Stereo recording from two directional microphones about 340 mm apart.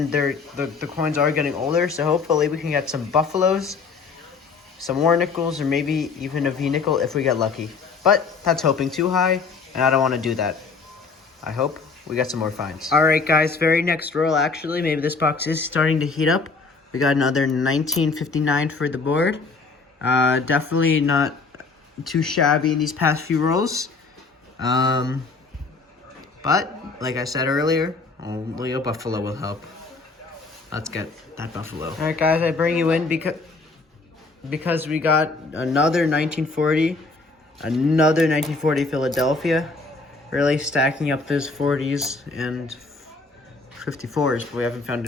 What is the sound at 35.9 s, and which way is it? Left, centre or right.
Speech, centre.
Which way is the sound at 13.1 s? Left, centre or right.
Left.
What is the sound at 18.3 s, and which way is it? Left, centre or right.
Speech, left.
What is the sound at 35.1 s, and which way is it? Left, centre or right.
Speech, left.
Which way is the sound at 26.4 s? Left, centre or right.
Centre.